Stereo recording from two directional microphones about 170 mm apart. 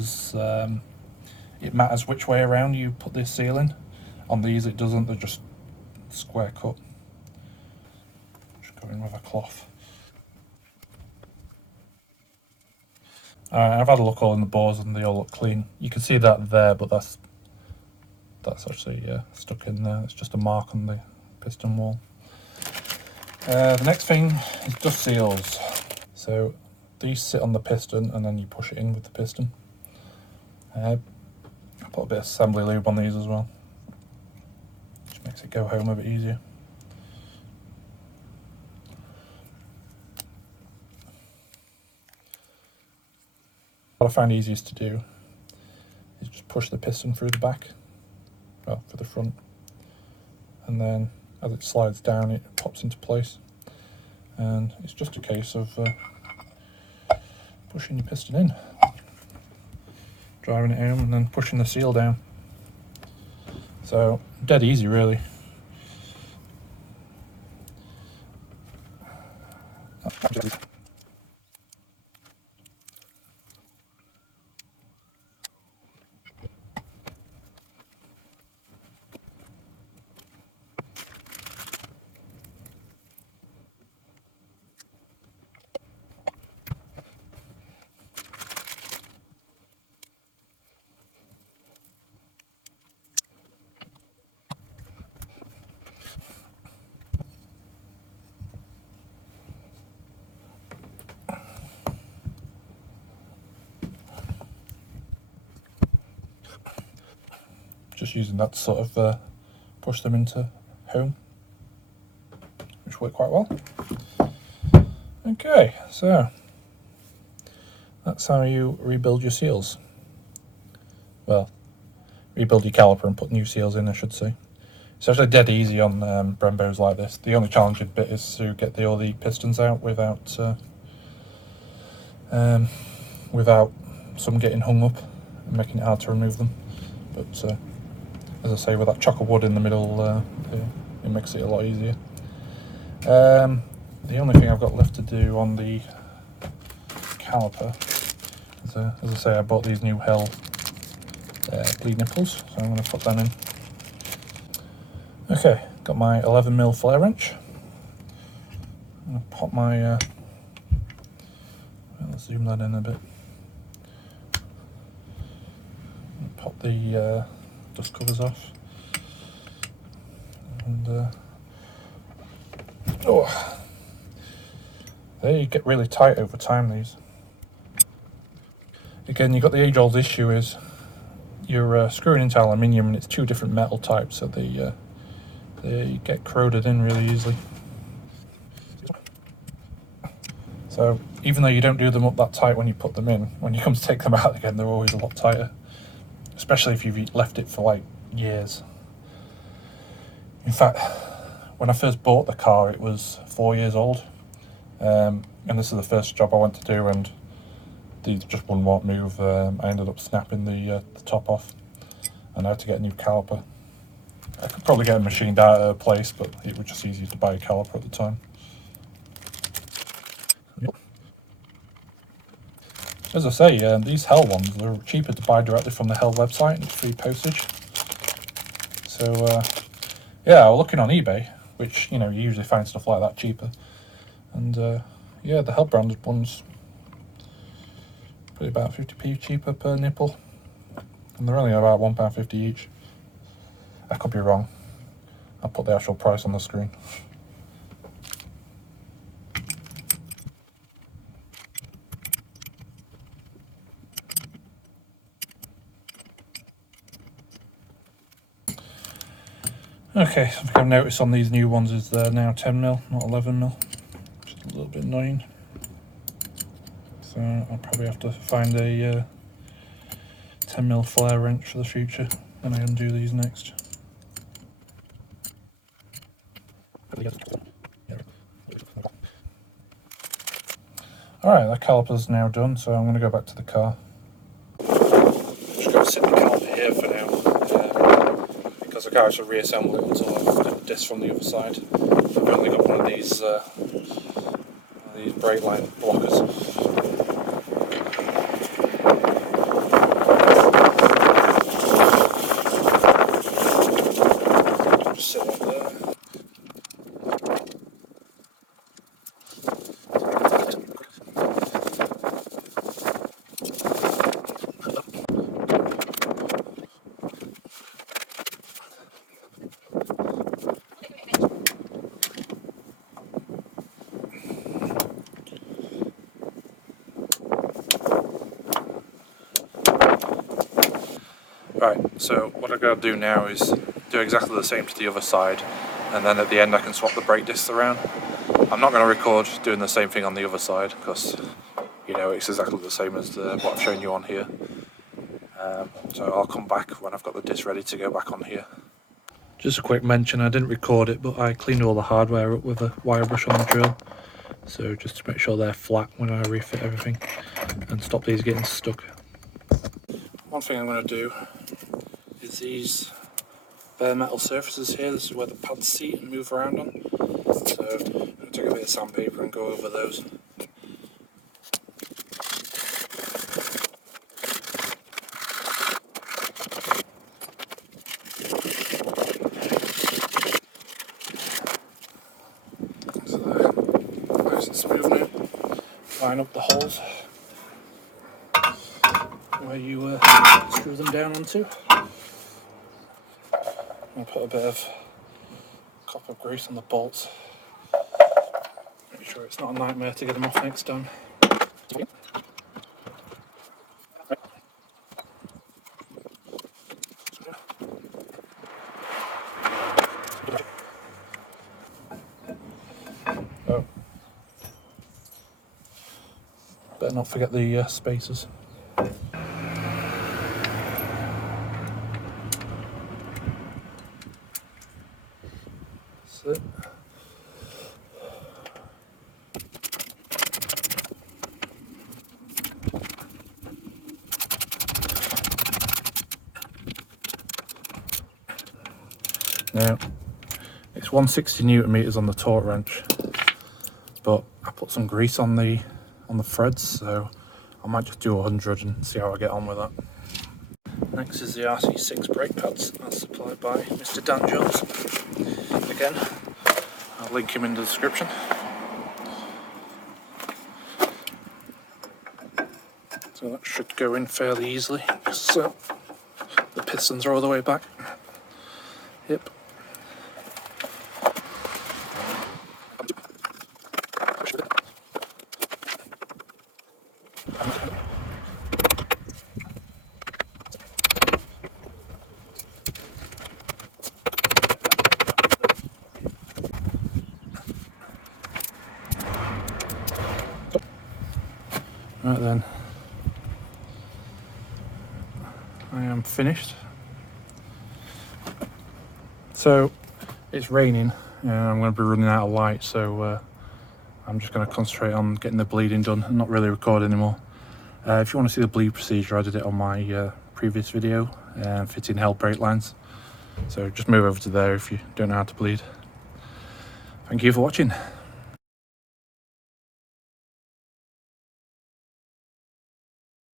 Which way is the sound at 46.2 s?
30° right (ahead or behind).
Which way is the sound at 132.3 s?
30° right (ahead or behind).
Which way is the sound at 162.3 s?
30° right (ahead or behind).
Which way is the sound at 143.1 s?
30° right (ahead or behind).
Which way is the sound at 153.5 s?
55° right (ahead or behind).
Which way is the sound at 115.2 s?
35° right (ahead or behind).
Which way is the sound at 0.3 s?
35° right (ahead or behind).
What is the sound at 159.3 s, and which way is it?
Speech, 20° right (ahead or behind).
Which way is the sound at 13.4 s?
35° right (ahead or behind).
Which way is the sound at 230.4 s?
35° right (ahead or behind).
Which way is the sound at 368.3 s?
40° right (ahead or behind).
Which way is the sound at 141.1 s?
25° right (ahead or behind).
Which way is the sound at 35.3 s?
35° right (ahead or behind).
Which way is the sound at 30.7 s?
30° right (ahead or behind).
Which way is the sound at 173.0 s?
30° right (ahead or behind).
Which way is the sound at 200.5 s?
30° right (ahead or behind).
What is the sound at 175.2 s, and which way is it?
Speech, 30° right (ahead or behind).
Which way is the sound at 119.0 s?
25° right (ahead or behind).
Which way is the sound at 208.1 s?
35° right (ahead or behind).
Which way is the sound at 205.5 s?
35° right (ahead or behind).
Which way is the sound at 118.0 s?
25° right (ahead or behind).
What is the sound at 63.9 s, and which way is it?
Speech, 35° right (ahead or behind).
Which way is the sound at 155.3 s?
25° right (ahead or behind).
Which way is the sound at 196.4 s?
30° right (ahead or behind).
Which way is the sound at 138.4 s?
25° right (ahead or behind).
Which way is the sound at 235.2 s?
35° right (ahead or behind).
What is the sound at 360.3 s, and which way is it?
Speech, 25° right (ahead or behind).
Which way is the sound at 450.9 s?
5° right (ahead or behind).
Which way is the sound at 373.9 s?
Centre (ahead or behind).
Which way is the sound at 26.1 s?
30° right (ahead or behind).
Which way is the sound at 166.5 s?
30° right (ahead or behind).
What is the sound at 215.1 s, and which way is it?
Speech, 35° right (ahead or behind).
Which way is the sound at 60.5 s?
45° right (ahead or behind).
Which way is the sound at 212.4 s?
30° right (ahead or behind).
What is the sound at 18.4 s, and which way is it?
Speech, 25° right (ahead or behind).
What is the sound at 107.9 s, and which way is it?
Speech, 35° right (ahead or behind).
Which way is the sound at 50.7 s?
25° right (ahead or behind).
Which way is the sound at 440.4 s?
10° right (ahead or behind).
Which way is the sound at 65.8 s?
35° right (ahead or behind).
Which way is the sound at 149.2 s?
25° right (ahead or behind).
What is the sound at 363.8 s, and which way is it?
Speech, 35° right (ahead or behind).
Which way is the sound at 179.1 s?
30° right (ahead or behind).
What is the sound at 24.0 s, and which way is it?
Speech, 30° right (ahead or behind).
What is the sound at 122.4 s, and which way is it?
Speech, 25° right (ahead or behind).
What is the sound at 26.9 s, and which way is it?
Speech, 30° right (ahead or behind).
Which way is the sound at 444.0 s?
15° right (ahead or behind).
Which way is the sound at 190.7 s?
25° right (ahead or behind).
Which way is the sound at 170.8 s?
30° right (ahead or behind).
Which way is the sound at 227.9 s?
50° right (ahead or behind).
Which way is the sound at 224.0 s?
45° right (ahead or behind).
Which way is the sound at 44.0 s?
30° right (ahead or behind).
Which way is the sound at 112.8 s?
30° right (ahead or behind).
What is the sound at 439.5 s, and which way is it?
Mechanisms, 15° right (ahead or behind).